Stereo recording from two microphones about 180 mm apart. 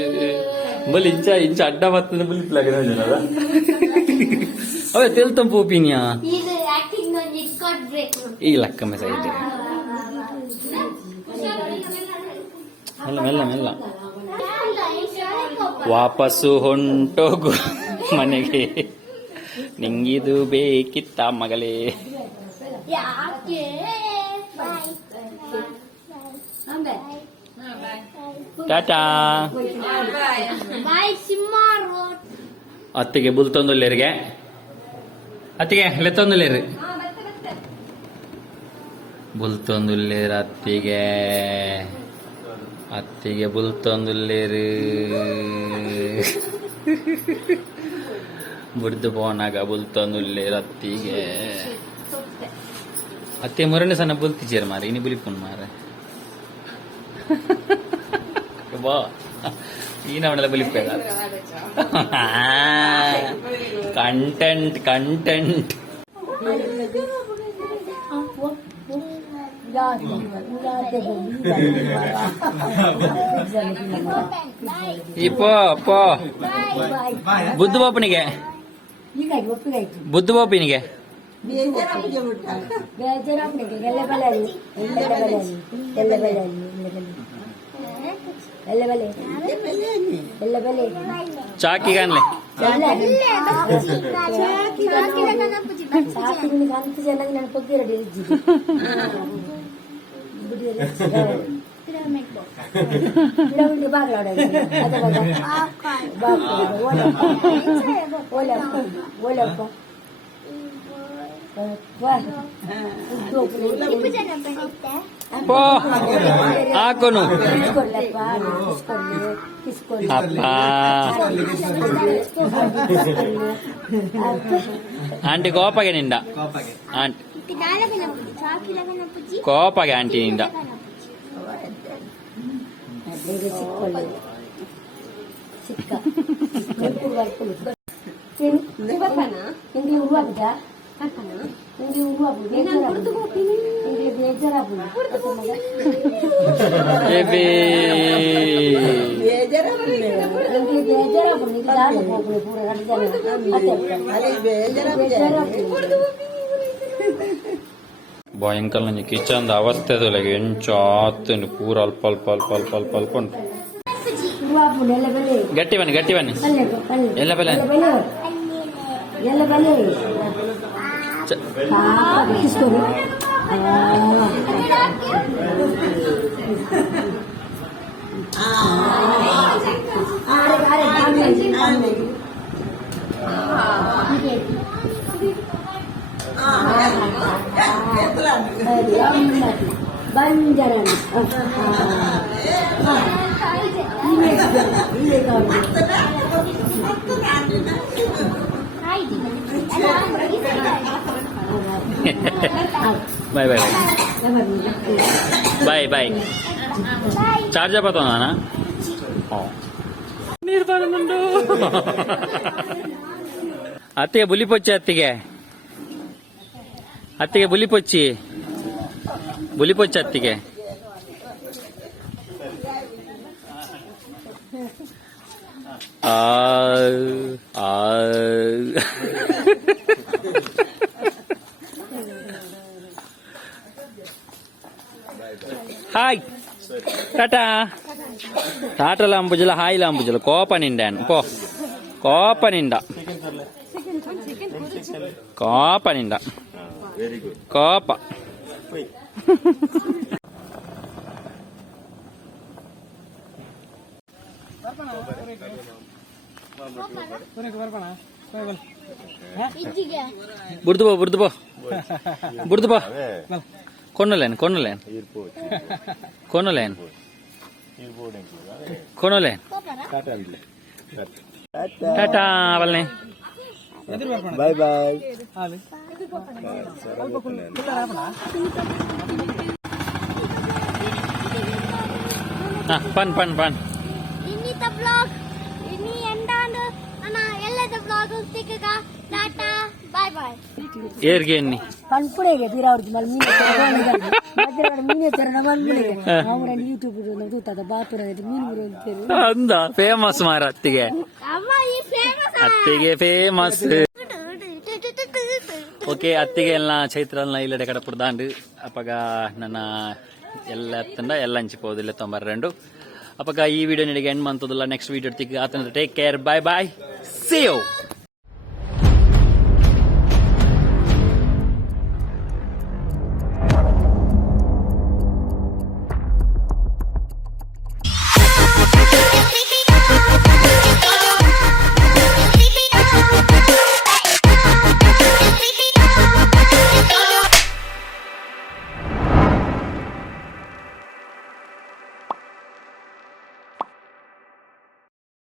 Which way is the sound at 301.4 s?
35° left (ahead or behind).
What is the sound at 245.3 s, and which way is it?
Speech, 5° left (ahead or behind).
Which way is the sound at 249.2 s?
10° left (ahead or behind).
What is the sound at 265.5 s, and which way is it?
Speech, 60° left (ahead or behind).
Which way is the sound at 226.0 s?
Centre (ahead or behind).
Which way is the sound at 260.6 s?
10° left (ahead or behind).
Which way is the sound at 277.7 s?
20° left (ahead or behind).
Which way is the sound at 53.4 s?
5° left (ahead or behind).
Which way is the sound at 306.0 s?
Centre (ahead or behind).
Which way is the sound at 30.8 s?
40° right (ahead or behind).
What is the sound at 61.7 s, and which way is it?
A man's voice, centre (ahead or behind).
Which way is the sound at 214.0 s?
10° left (ahead or behind).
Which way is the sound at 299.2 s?
10° left (ahead or behind).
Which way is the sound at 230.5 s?
Centre (ahead or behind).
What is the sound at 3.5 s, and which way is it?
Music, 5° left (ahead or behind).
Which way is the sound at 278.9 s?
Centre (ahead or behind).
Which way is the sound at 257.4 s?
40° left (ahead or behind).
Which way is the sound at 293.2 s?
Centre (ahead or behind).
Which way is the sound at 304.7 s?
20° left (ahead or behind).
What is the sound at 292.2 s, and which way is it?
Speech, 35° left (ahead or behind).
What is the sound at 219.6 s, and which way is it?
Speech, 5° left (ahead or behind).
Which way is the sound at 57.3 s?
Centre (ahead or behind).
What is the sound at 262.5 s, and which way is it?
Speech, centre (ahead or behind).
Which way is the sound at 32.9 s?
10° left (ahead or behind).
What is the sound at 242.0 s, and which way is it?
Speech, 10° left (ahead or behind).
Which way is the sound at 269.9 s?
65° right (ahead or behind).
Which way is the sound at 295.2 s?
65° left (ahead or behind).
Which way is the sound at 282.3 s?
Centre (ahead or behind).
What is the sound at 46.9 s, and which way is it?
A man's voice, centre (ahead or behind).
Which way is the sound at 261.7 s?
55° left (ahead or behind).